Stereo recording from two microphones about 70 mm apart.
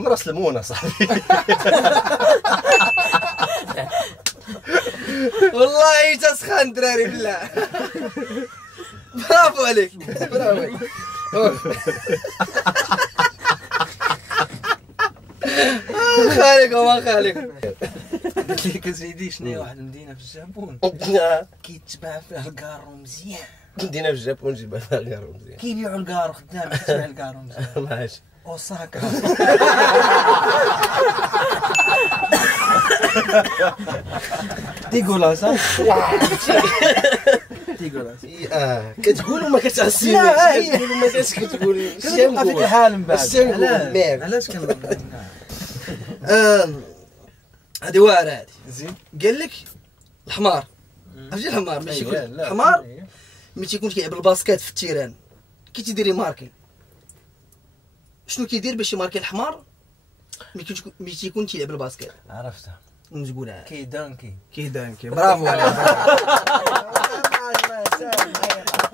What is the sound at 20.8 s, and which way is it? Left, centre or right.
Speech, centre.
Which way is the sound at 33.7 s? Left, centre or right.
Right.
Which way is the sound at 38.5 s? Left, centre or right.
Centre.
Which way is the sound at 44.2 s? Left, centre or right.
Left.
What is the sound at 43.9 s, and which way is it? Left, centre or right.
Speech, centre.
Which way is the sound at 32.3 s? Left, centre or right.
Left.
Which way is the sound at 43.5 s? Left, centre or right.
Centre.